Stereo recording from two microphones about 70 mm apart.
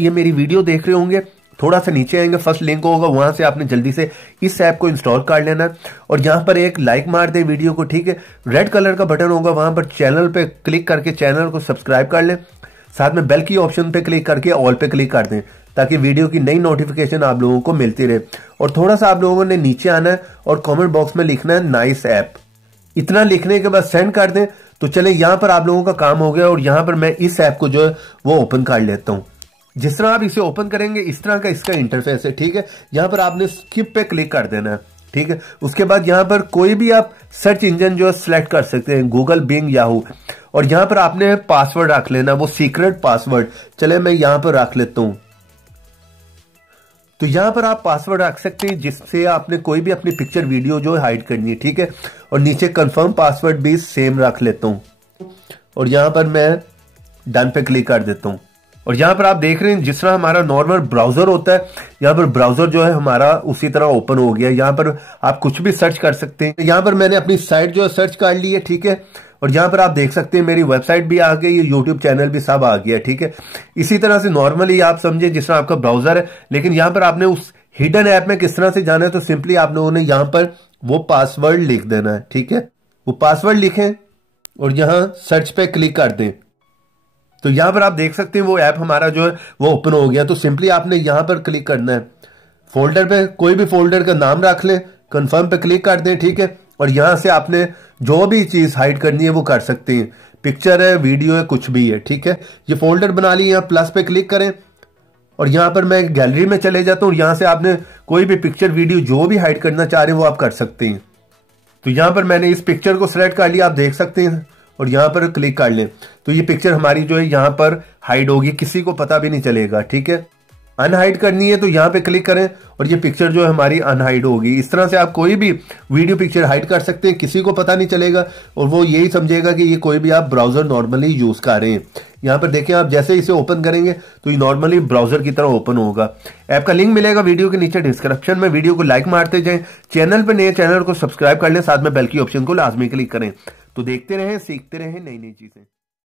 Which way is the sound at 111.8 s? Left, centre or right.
Right.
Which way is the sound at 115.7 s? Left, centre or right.
Right.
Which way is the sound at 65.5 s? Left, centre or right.
Right.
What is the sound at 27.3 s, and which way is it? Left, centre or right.
Speech, right.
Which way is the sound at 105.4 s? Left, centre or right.
Right.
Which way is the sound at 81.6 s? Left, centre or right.
Right.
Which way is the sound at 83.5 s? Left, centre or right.
Right.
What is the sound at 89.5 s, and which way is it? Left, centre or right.
A man's voice, right.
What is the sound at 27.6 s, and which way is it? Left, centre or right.
Speech, right.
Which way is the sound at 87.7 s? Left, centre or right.
Right.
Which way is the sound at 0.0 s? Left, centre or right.
Right.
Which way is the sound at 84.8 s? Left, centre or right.
Right.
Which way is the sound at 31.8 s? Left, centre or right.
Right.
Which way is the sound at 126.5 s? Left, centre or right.
Right.